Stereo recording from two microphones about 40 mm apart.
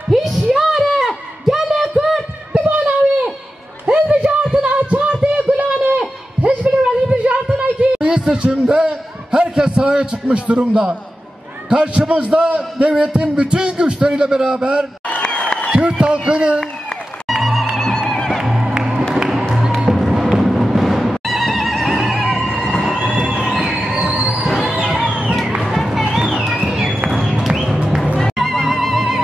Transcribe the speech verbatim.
هشیاره گل کرد بگاناوی هل بجارتنا çardı gulane hiçbir veli bejartına ki seçimde herkes sahaya çıkmış durumda. Karşımızda devletin bütün güçleriyle beraber Kürt halkının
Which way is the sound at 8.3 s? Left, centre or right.
Right.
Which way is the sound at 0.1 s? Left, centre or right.
Centre.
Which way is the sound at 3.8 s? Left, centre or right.
Right.